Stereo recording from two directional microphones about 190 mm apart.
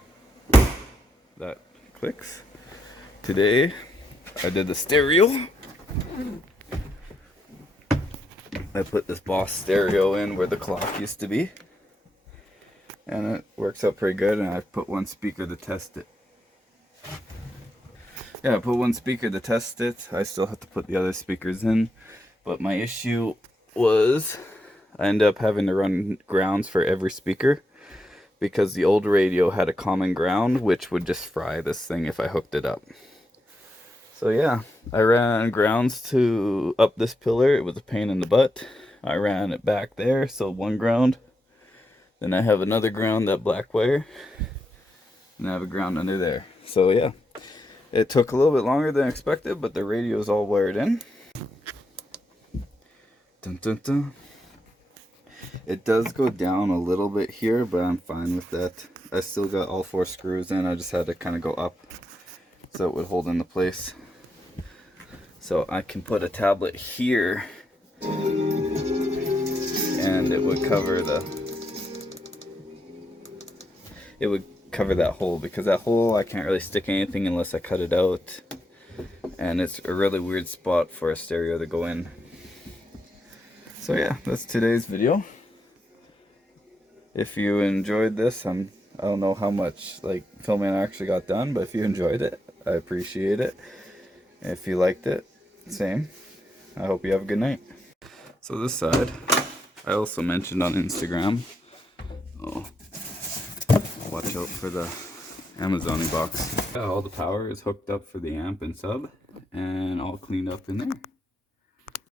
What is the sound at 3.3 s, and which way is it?
Speech, 25° left (ahead or behind).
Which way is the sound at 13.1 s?
5° right (ahead or behind).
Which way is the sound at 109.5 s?
30° left (ahead or behind).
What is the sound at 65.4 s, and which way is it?
Speech, 5° left (ahead or behind).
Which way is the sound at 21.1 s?
5° left (ahead or behind).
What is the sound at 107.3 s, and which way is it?
Speech, 15° left (ahead or behind).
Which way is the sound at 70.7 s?
15° left (ahead or behind).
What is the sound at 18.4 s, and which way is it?
Speech, 5° right (ahead or behind).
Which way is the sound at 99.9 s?
5° left (ahead or behind).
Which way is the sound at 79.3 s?
5° left (ahead or behind).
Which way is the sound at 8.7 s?
10° left (ahead or behind).